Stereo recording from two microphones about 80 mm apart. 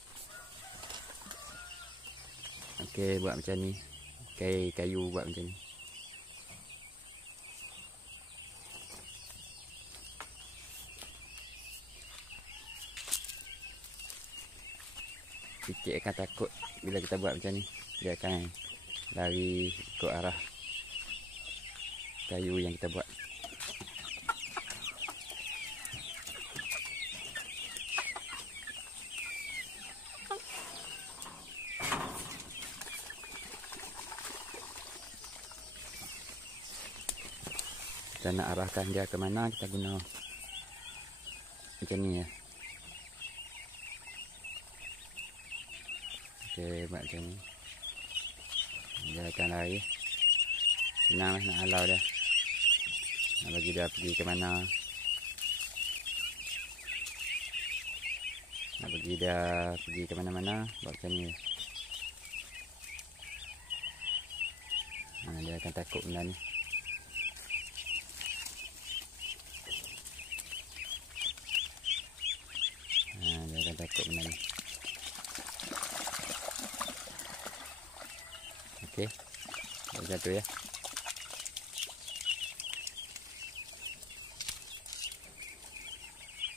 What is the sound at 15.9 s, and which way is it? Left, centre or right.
Speech, centre.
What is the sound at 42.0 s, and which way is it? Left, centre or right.
Speech, right.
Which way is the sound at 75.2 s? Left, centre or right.
Centre.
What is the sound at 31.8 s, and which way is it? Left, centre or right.
Door, centre.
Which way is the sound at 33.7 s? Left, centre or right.
Left.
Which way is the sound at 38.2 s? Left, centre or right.
Right.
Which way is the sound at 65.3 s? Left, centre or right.
Right.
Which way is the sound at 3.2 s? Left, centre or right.
Right.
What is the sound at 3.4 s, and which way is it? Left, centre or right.
Speech, right.